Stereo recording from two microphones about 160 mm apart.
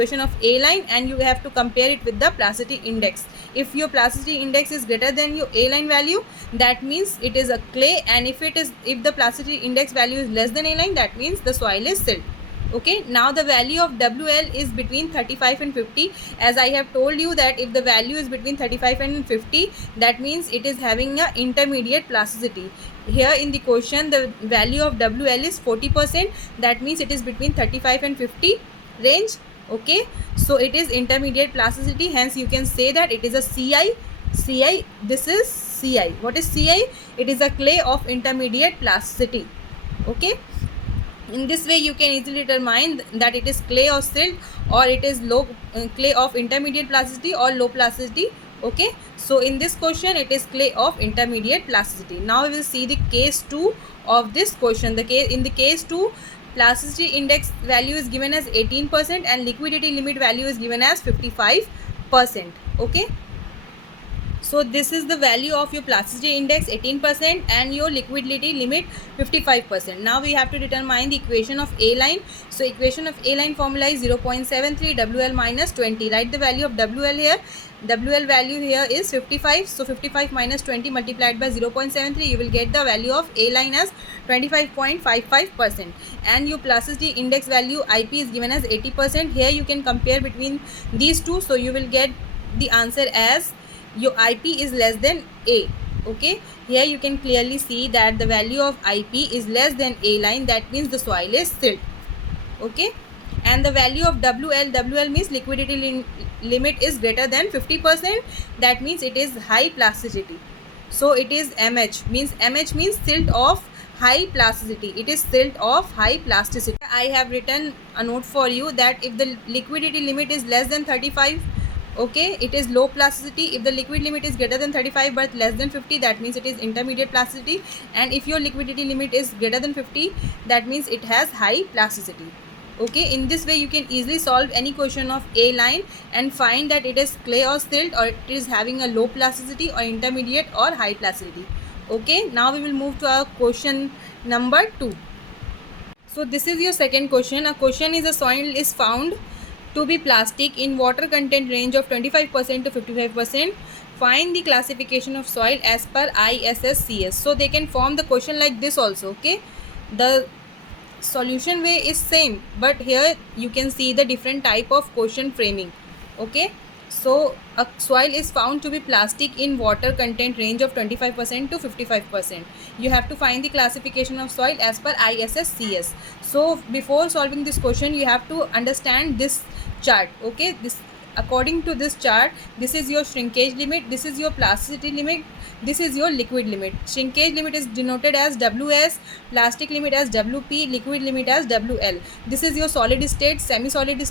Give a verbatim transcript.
equation of A line and you have to compare it with the plasticity index. If your plasticity index is greater than your A line value, that means it is a clay, and if it is if the plasticity index value is less than A line, that means the soil is silt. Okay, now the value of W L is between thirty-five and fifty. As I have told you that if the value is between thirty-five and fifty, that means it is having a intermediate plasticity. Here in the question the value of W L is forty percent, that means it is between thirty-five and fifty range. Okay, so it is intermediate plasticity, hence you can say that it is a C I. C I, this is C I. What is C I? It is a clay of intermediate plasticity. Okay, in this way you can easily determine that it is clay or silt, or it is low uh, clay of intermediate plasticity or low plasticity. Okay, so in this question it is clay of intermediate plasticity. Now we will see the case two of this question. The case in the case two, plasticity index value is given as eighteen percent and liquidity limit value is given as fifty-five percent. Okay, so this is the value of your plasticity index eighteen percent and your liquidity limit fifty-five percent. Now we have to determine the equation of A line. So equation of A line formula is zero point seven three W L minus twenty. Write the value of W L here. W L value here is fifty-five. So fifty-five minus twenty multiplied by zero point seven three, you will get the value of A line as twenty-five point five five percent. And your plasticity index value I P is given as eighty percent. Here you can compare between these two. So you will get the answer as your I P is less than A. Okay, here you can clearly see that the value of I P is less than A line, that means the soil is silt. Okay, and the value of W L, W L means liquidity lim limit is greater than fifty percent, that means it is high plasticity. So it is M H, means M H means silt of high plasticity. It is silt of high plasticity. I have written a note for you that if the liquidity limit is less than thirty-five, okay, it is low plasticity. If the liquid limit is greater than thirty-five but less than fifty, that means it is intermediate plasticity. And if your liquidity limit is greater than fifty, that means it has high plasticity. Okay, in this way you can easily solve any question of A line and find that it is clay or silt, or it is having a low plasticity or intermediate or high plasticity. Okay, now we will move to our question number two. So this is your second question. A question is a soil is found to be plastic in water content range of twenty-five percent to fifty-five percent. Find the classification of soil as per I S S C S. So they can form the question like this also. Okay, the solution way is same, but here you can see the different type of question framing. Okay, so a soil is found to be plastic in water content range of twenty-five percent to fifty-five percent. You have to find the classification of soil as per I S S C S. So before solving this question you have to understand this chart. Okay, this according to this chart, this is your shrinkage limit, this is your plasticity limit, this is your liquid limit. Shrinkage limit is denoted as W S, plastic limit as W P, liquid limit as W L. This is your solid state, semi-solid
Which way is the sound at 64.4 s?
30° left (ahead or behind).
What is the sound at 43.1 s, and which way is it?
A woman's voice, 30° left (ahead or behind).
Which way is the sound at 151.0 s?
35° left (ahead or behind).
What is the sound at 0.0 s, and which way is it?
A woman's voice, 25° left (ahead or behind).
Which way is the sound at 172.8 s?
35° left (ahead or behind).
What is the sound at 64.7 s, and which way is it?
A woman's voice, 40° left (ahead or behind).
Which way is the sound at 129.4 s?
25° left (ahead or behind).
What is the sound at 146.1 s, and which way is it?
Speech, 35° left (ahead or behind).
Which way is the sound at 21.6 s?
25° left (ahead or behind).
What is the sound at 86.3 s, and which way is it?
A woman's voice, 30° left (ahead or behind).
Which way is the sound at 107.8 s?
25° left (ahead or behind).